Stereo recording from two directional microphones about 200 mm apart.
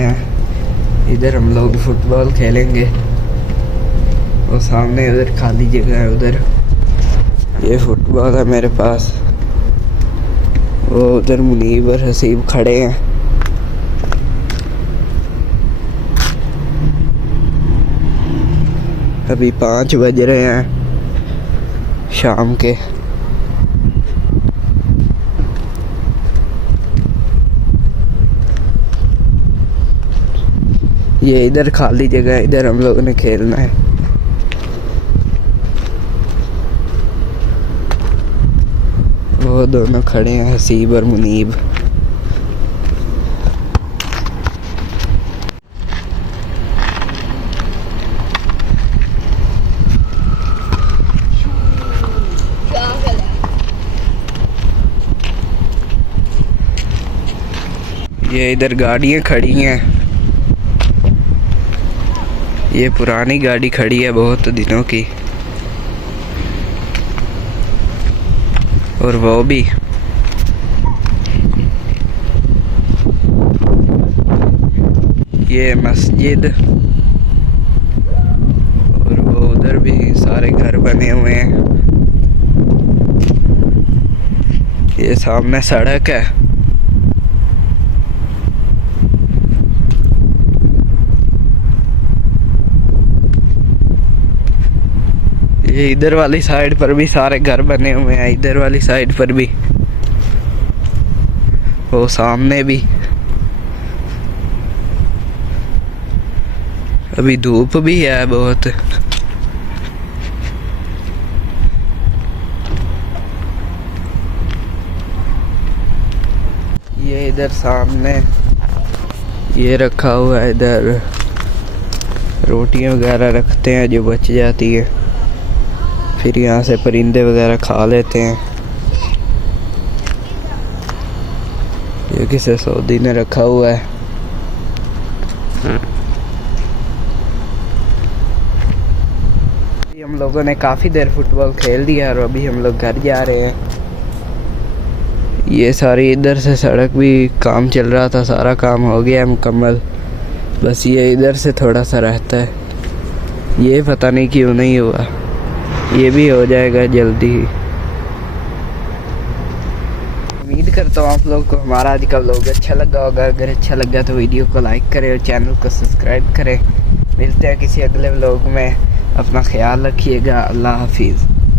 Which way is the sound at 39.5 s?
25° left (ahead or behind).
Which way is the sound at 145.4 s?
Centre (ahead or behind).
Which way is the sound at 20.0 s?
20° left (ahead or behind).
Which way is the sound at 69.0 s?
10° right (ahead or behind).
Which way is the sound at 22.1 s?
10° left (ahead or behind).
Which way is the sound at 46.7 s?
10° right (ahead or behind).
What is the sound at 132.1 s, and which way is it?
Speech, 15° right (ahead or behind).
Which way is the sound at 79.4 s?
10° right (ahead or behind).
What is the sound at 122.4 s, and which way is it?
Speech, 5° right (ahead or behind).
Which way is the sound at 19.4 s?
25° left (ahead or behind).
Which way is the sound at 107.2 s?
5° right (ahead or behind).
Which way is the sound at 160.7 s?
10° left (ahead or behind).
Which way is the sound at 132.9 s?
15° left (ahead or behind).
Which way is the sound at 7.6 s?
5° left (ahead or behind).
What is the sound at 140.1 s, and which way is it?
Speech, 15° left (ahead or behind).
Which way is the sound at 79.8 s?
20° right (ahead or behind).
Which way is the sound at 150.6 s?
30° right (ahead or behind).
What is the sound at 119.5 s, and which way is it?
Speech, 5° left (ahead or behind).